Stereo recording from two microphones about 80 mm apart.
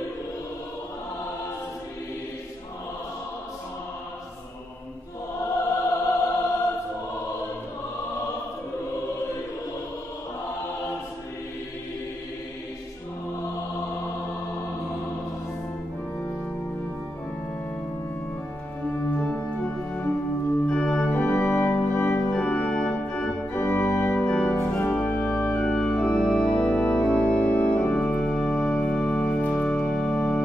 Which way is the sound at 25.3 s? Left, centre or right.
Centre.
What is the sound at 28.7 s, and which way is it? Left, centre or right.
Music, left.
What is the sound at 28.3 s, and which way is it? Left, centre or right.
Music, centre.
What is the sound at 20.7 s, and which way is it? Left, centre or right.
Organ, centre.